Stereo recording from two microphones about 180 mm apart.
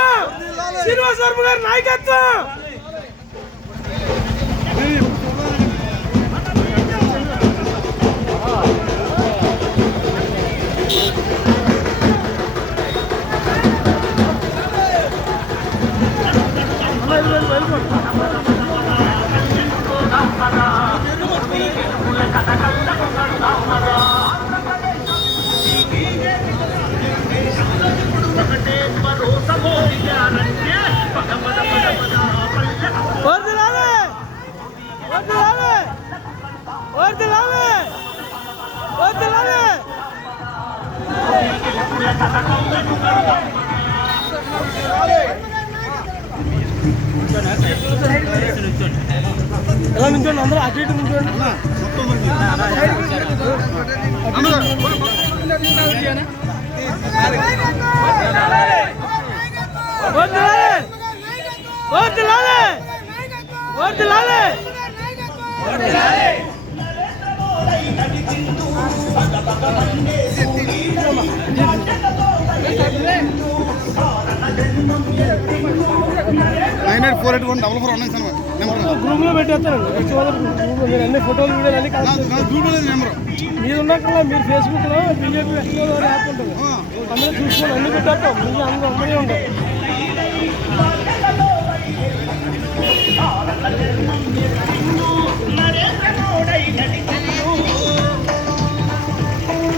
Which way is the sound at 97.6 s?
50° right (ahead or behind).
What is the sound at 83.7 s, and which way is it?
Speech, 15° left (ahead or behind).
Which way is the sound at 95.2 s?
40° right (ahead or behind).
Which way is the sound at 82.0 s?
65° left (ahead or behind).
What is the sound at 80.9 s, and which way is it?
Speech, 20° left (ahead or behind).